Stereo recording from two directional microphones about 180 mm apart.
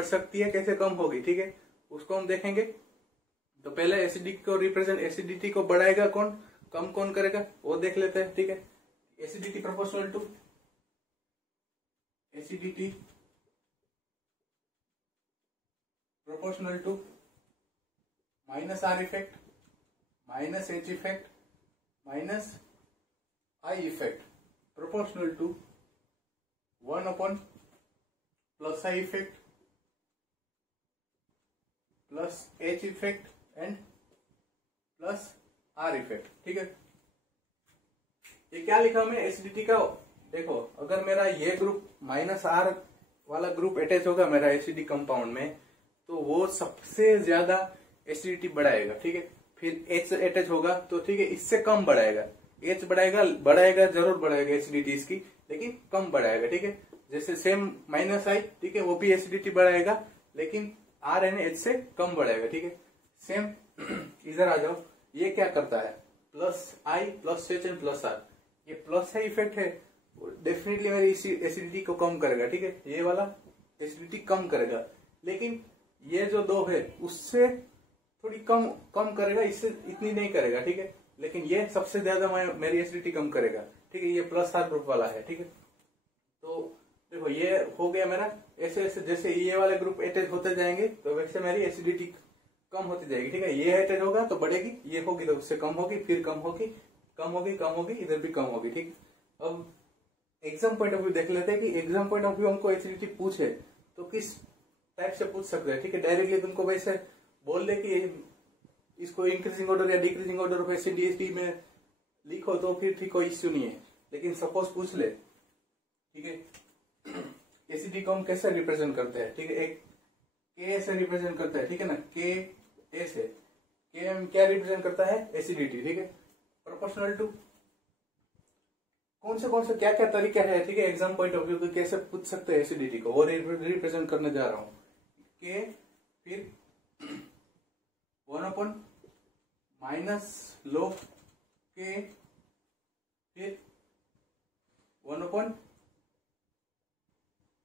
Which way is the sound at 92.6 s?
20° right (ahead or behind).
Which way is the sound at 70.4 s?
20° right (ahead or behind).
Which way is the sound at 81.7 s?
10° right (ahead or behind).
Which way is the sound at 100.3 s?
15° right (ahead or behind).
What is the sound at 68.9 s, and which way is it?
Speech, 10° right (ahead or behind).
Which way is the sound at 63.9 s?
15° right (ahead or behind).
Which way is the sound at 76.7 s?
20° right (ahead or behind).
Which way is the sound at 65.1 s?
20° right (ahead or behind).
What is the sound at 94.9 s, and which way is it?
A man's voice, 20° right (ahead or behind).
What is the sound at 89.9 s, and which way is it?
Speech, 20° right (ahead or behind).